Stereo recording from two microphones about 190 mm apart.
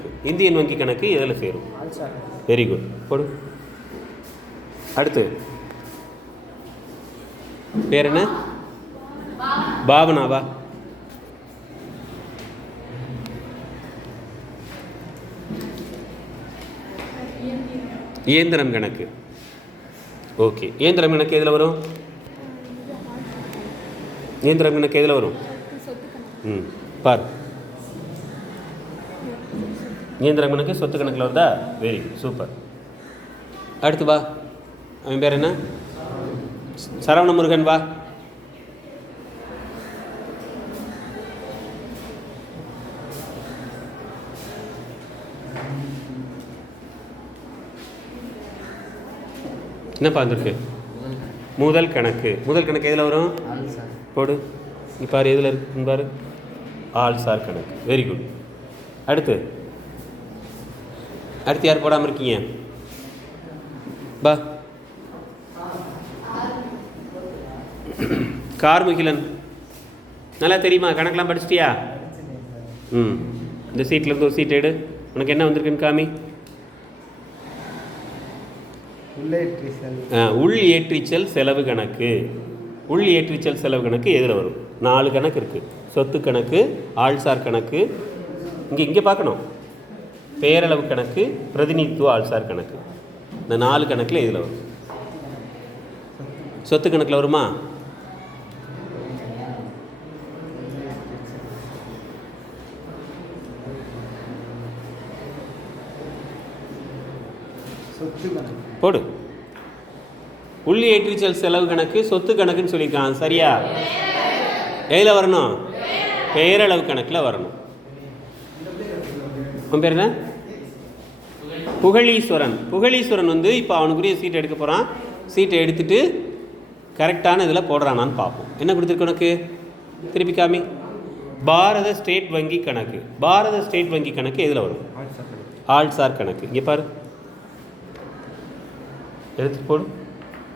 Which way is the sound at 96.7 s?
Centre (ahead or behind).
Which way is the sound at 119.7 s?
5° left (ahead or behind).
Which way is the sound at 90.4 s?
5° right (ahead or behind).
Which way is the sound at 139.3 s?
Centre (ahead or behind).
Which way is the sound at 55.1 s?
Centre (ahead or behind).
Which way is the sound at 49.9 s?
5° right (ahead or behind).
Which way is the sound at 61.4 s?
Centre (ahead or behind).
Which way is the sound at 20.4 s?
10° right (ahead or behind).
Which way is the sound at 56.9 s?
10° right (ahead or behind).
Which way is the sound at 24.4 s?
15° right (ahead or behind).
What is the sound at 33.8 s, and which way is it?
A man's voice, 5° left (ahead or behind).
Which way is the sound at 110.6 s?
5° right (ahead or behind).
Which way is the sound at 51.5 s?
5° right (ahead or behind).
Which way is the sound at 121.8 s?
10° left (ahead or behind).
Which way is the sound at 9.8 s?
Centre (ahead or behind).